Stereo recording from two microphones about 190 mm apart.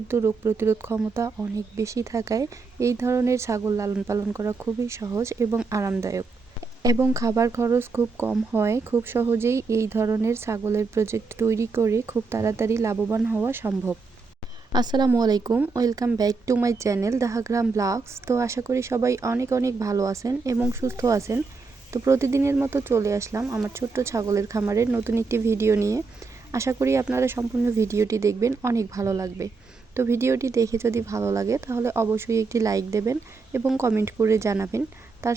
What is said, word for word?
কিন্তু রোগ প্রতিরোধ ক্ষমতা অনেক বেশি থাকায় এই ধরনের ছাগল লালন পালন করা খুবই সহজ এবং আরামদায়ক এবং খাবার খরচ খুব কম হয়। খুব সহজেই এই ধরনের ছাগলের প্রজেক্ট তৈরি করে খুব তাড়াতাড়ি লাভবান হওয়া সম্ভব। আসসালামু আলাইকুম, welcome back to my channel Dahagram blogs. তো আশা করি সবাই অনেক অনেক ভালো আছেন এবং সুস্থ আছেন। তো প্রতিদিনের মতো চলে আসলাম আমার ছোট্ট ছাগলের খামারের নতুন একটি ভিডিও নিয়ে। আশা করি আপনারা সম্পূর্ণ ভিডিওটি দেখবেন, অনেক ভালো লাগবে। তো ভিডিওটি দেখে যদি ভালো লাগে তাহলে অবশ্যই একটি লাইক দেবেন এবং কমেন্ট করে জানাবেন। তার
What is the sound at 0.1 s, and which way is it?
Speech, 15° right (ahead or behind).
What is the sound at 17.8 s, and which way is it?
Speech, 15° right (ahead or behind).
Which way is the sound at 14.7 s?
20° right (ahead or behind).